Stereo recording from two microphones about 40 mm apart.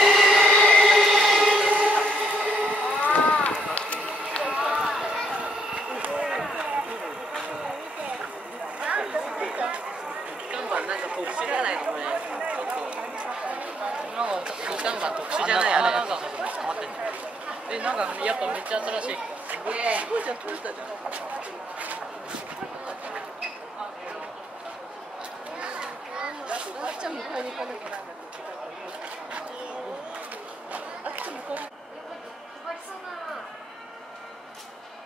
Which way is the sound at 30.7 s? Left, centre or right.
Right.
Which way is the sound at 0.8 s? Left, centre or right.
Centre.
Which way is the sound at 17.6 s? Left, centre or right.
Right.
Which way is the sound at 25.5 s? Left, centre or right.
Right.